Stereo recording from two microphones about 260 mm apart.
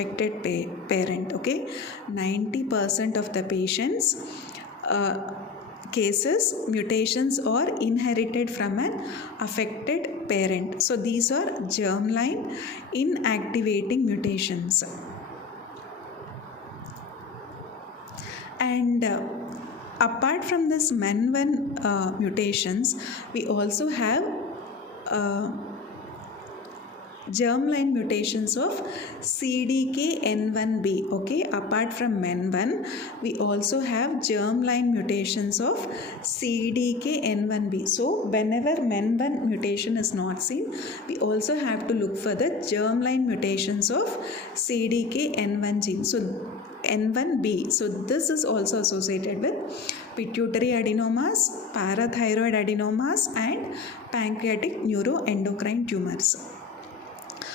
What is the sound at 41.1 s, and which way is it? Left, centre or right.
A woman's voice, left.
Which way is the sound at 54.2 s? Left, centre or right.
Left.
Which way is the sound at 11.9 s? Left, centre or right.
Left.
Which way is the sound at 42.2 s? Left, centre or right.
Left.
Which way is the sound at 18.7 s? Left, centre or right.
Left.